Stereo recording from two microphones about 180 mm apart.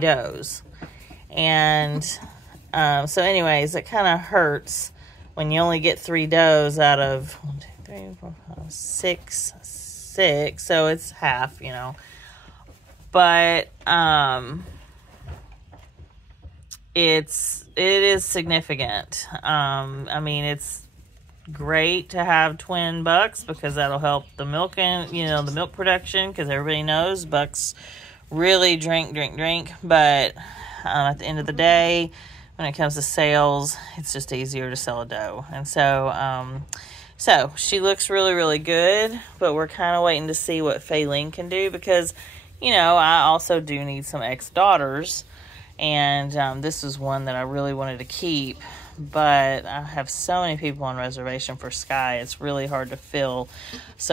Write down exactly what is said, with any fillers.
does. And um, so anyways, it kind of hurts when you only get three does out of one, two, three, four, five, six, six. So it's half, you know. But um, it's, it is significant. Um, I mean, it's great to have twin bucks because that'll help the milking, you know, the milk production, because everybody knows bucks really drink, drink, drink. But um, at the end of the day, when it comes to sales, it's just easier to sell a doe. And so, um, so she looks really, really good, but we're kind of waiting to see what Faylene can do because, you know, I also do need some ex-daughters. And um, this is one that I really wanted to keep. But I have so many people on reservation for Sky. It's really hard to fill. So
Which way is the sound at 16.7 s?
10° left (ahead or behind).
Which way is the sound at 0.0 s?
10° left (ahead or behind).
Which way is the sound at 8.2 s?
5° left (ahead or behind).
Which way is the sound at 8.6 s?
20° left (ahead or behind).